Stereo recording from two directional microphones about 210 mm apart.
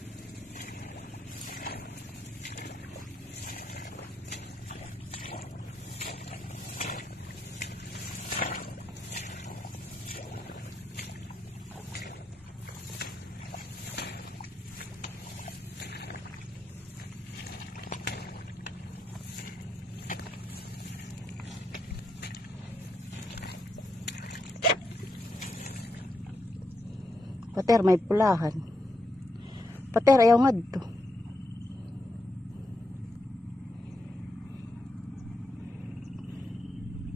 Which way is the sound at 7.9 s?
45° left (ahead or behind).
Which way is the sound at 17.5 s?
45° left (ahead or behind).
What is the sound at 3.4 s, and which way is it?
Vehicle, 45° left (ahead or behind).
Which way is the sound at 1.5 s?
45° left (ahead or behind).